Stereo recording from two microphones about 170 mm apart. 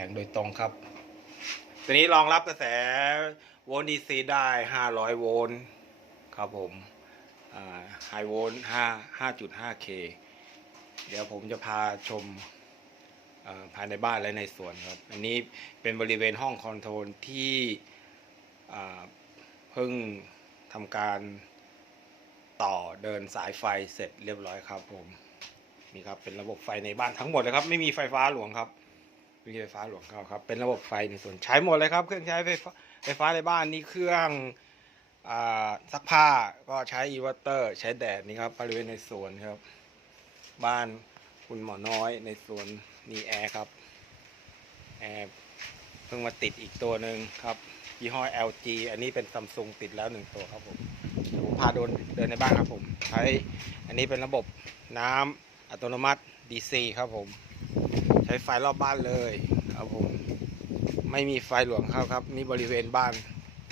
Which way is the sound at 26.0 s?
10° left (ahead or behind).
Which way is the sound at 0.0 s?
5° right (ahead or behind).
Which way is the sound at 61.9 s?
15° right (ahead or behind).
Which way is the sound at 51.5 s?
30° left (ahead or behind).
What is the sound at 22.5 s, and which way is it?
Speech, 5° right (ahead or behind).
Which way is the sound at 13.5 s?
5° right (ahead or behind).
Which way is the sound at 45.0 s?
15° right (ahead or behind).